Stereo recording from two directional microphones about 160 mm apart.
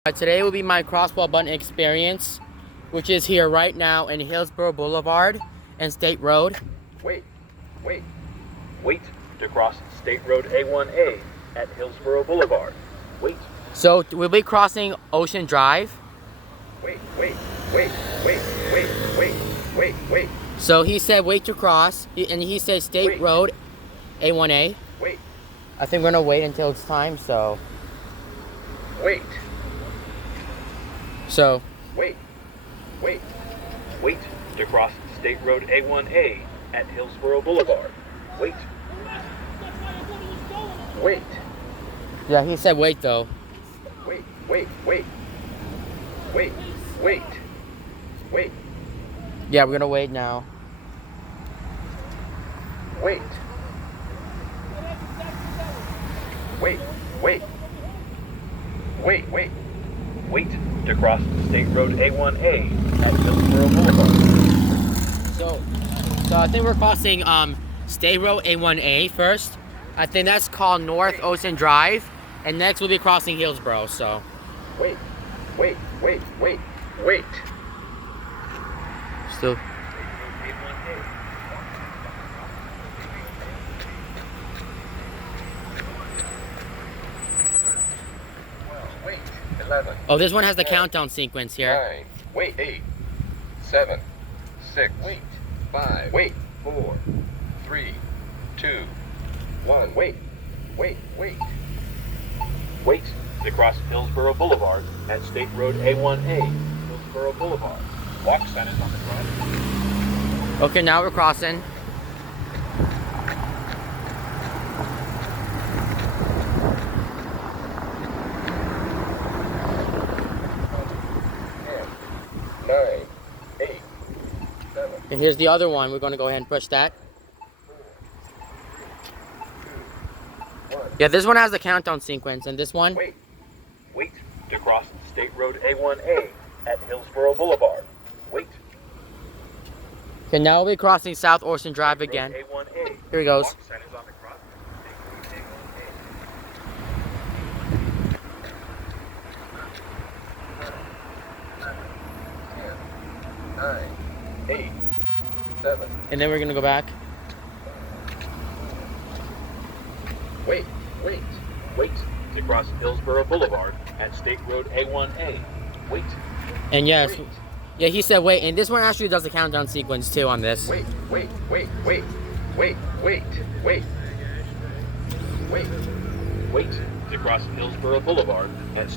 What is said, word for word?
Today will be my crosswalk button experience, which is here right now in Hillsborough Boulevard and State Road. Wait, wait, wait to cross State Road A one A at Hillsborough Boulevard. Wait. So we'll be crossing Ocean Drive. Wait, wait, wait, wait, wait, wait, wait, wait. So he said wait to cross, and he said State wait. Road A one A. Wait. I think we're gonna wait until it's time, so. Wait. So. Wait, wait, wait to cross State Road A one A at Hillsborough Boulevard. Wait. Wait. Yeah, he said wait though. Wait, wait, wait. Wait, wait, wait. Yeah, we're gonna wait now. Wait. Wait, wait. Wait, wait. Wait to cross State Road A one A at Hillsborough Boulevard. So, so I think we're crossing um State Road A one A first. I think that's called North Ocean Drive, and next we'll be crossing Hillsborough. So. Wait, wait, wait, wait, wait. Still. eleven, oh, this one has the ten, countdown sequence here. Nine, wait, eight, seven, six, wait, five, wait, four, three, two, one, wait, wait, wait. Wait to cross Hillsborough Boulevard at State Road A one A, Hillsborough Boulevard. Walk sign is on the front. Okay, now we're crossing. Nine, eight, seven. And here's the other one. We're going to go ahead and push that. Yeah, this one has the countdown sequence, and this one. Wait, wait to cross State Road A one A at Hillsborough Boulevard. Wait. Okay, now we'll be crossing South Ocean Drive again. A one A. Here he goes. Nine, eight, seven. And then we're gonna go back. Wait, wait, wait to cross Hillsborough Boulevard at State Road A one A. Wait. And yes, wait. Yeah, he said wait, and this one actually does the countdown sequence too on this. Wait, wait, wait, wait, wait, wait, wait, wait, wait to cross Hillsborough Boulevard at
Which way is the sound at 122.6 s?
55° left (ahead or behind).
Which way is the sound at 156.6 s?
25° left (ahead or behind).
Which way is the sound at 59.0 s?
50° left (ahead or behind).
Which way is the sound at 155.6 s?
25° left (ahead or behind).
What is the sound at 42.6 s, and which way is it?
Speech, 35° left (ahead or behind).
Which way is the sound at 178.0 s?
40° left (ahead or behind).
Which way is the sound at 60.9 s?
40° left (ahead or behind).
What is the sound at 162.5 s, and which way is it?
Speech, 25° left (ahead or behind).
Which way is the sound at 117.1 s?
Centre (ahead or behind).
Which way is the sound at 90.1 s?
45° left (ahead or behind).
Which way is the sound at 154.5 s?
40° left (ahead or behind).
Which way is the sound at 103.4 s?
60° left (ahead or behind).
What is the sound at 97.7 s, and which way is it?
Speech, 50° left (ahead or behind).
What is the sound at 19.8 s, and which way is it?
Speech, 65° left (ahead or behind).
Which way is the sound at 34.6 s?
55° left (ahead or behind).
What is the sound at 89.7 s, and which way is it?
Speech, 25° left (ahead or behind).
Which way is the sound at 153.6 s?
20° left (ahead or behind).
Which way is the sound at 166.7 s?
40° left (ahead or behind).